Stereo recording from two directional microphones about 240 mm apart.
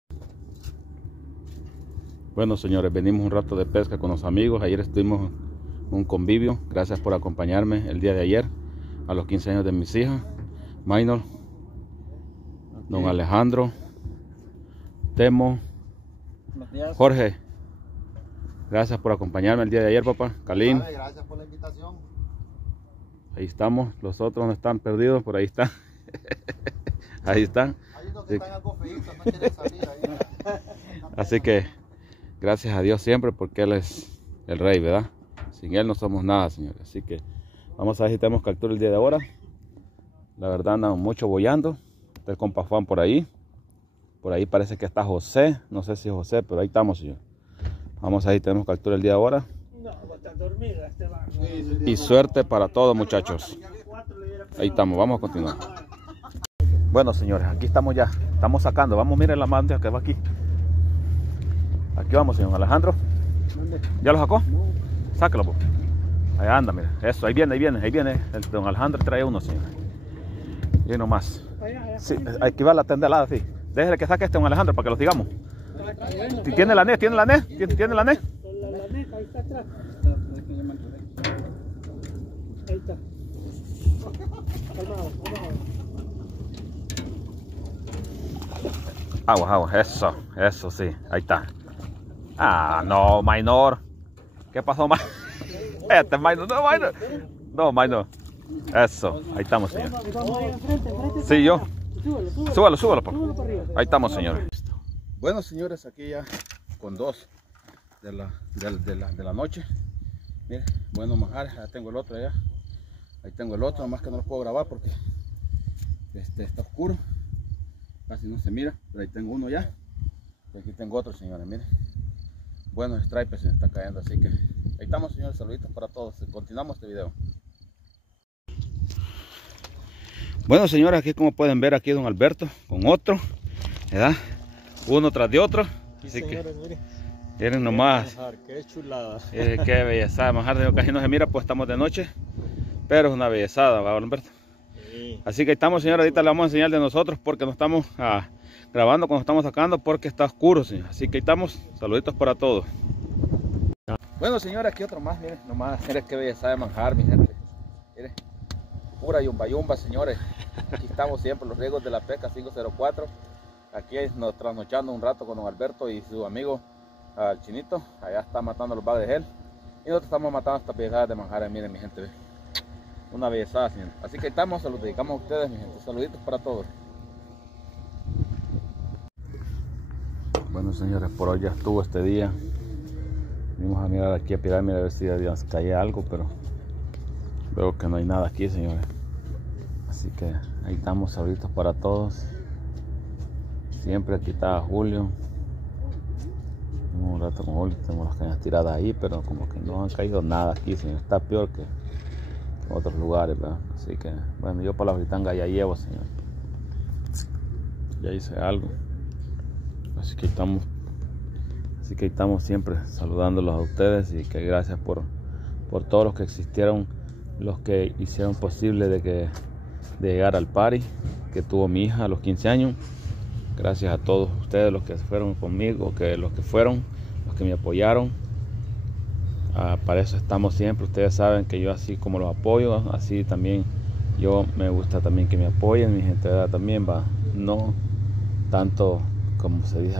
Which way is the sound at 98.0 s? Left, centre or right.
Centre.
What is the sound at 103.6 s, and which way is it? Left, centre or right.
Speech, centre.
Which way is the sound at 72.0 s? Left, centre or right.
Centre.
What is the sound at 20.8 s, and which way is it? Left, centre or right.
A man's voice, centre.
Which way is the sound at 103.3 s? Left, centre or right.
Centre.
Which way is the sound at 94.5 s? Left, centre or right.
Centre.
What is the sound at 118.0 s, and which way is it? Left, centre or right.
Speech, left.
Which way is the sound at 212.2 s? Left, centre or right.
Centre.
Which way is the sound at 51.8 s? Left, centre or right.
Centre.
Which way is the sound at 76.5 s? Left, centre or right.
Centre.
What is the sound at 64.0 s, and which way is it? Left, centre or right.
Speech, centre.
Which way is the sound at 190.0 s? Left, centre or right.
Centre.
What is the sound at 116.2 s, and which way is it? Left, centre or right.
Speech, left.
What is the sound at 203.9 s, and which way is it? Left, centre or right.
Speech, centre.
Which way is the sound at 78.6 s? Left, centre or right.
Left.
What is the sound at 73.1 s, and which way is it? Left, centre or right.
Speech, centre.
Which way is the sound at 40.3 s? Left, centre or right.
Centre.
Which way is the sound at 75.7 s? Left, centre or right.
Left.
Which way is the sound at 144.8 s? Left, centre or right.
Centre.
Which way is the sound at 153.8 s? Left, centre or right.
Centre.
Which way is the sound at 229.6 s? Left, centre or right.
Centre.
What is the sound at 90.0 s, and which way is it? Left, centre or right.
Speech, centre.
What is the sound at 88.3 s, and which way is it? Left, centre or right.
Pigeon, centre.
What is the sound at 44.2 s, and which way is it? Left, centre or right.
Speech, centre.